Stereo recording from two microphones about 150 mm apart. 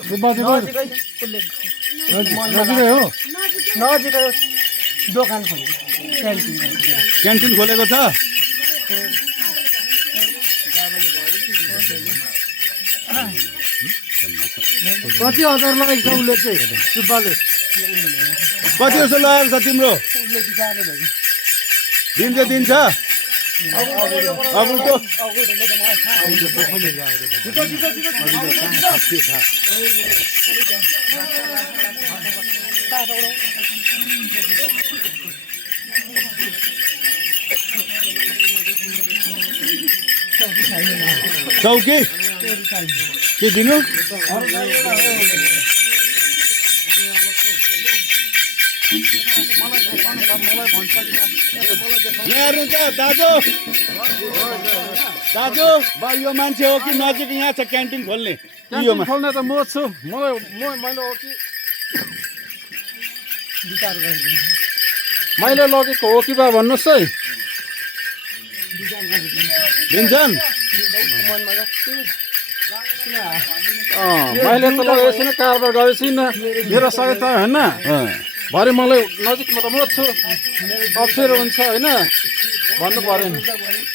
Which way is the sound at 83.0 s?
5° left (ahead or behind).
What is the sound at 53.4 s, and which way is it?
Speech, 15° left (ahead or behind).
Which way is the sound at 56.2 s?
40° right (ahead or behind).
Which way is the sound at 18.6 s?
30° right (ahead or behind).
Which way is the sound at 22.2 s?
25° right (ahead or behind).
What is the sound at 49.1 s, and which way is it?
Speech, 5° left (ahead or behind).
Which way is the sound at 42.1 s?
35° left (ahead or behind).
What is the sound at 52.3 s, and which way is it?
Music, 55° right (ahead or behind).